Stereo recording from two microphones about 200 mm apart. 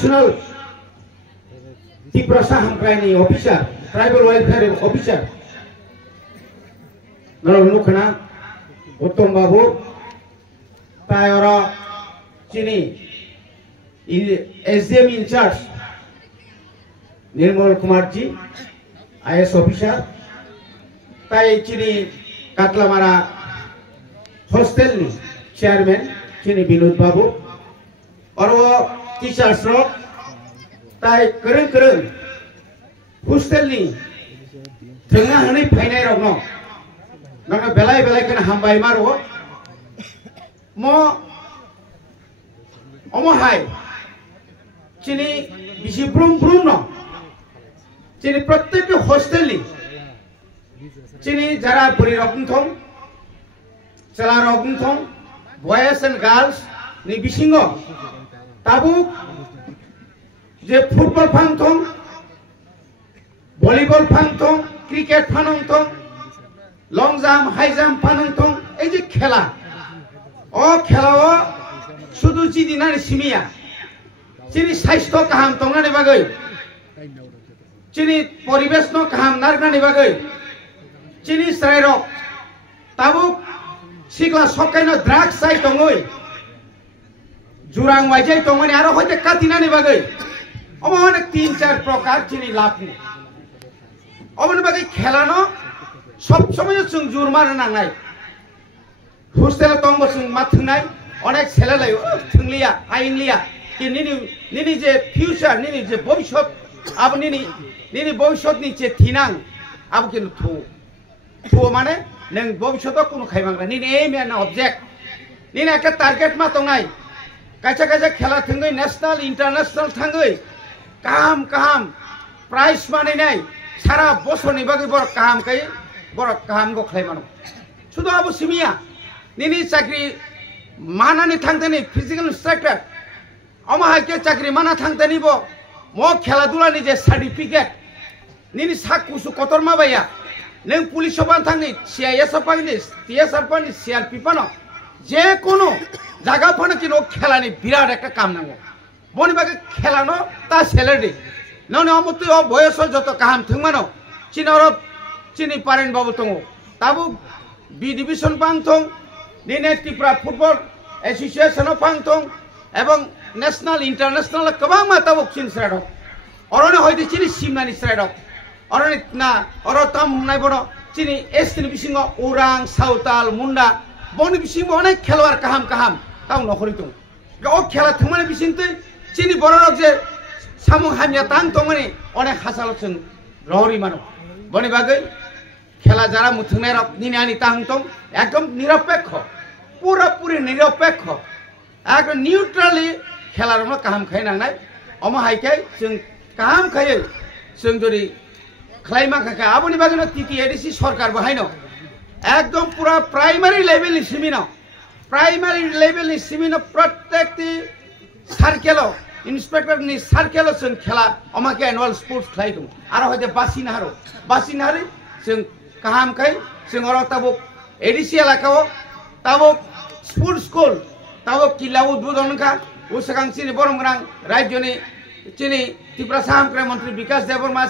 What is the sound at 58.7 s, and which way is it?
Music, 50° left (ahead or behind).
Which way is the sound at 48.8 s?
55° left (ahead or behind).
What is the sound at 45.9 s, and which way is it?
Music, 55° left (ahead or behind).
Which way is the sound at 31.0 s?
50° left (ahead or behind).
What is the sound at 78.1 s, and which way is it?
A man's voice, 5° right (ahead or behind).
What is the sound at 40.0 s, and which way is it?
Cough, 40° right (ahead or behind).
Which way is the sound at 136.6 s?
5° right (ahead or behind).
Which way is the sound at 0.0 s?
55° left (ahead or behind).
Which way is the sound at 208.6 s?
5° right (ahead or behind).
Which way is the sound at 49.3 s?
55° left (ahead or behind).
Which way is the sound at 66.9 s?
5° right (ahead or behind).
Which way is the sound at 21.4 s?
50° left (ahead or behind).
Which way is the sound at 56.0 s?
5° right (ahead or behind).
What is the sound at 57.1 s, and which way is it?
Music, 50° left (ahead or behind).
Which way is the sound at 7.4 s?
55° left (ahead or behind).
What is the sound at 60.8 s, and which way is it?
Music, 55° left (ahead or behind).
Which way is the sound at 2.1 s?
50° left (ahead or behind).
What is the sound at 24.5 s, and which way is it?
A man's voice, 50° left (ahead or behind).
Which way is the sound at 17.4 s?
50° left (ahead or behind).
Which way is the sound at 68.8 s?
5° right (ahead or behind).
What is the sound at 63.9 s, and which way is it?
Music, 50° left (ahead or behind).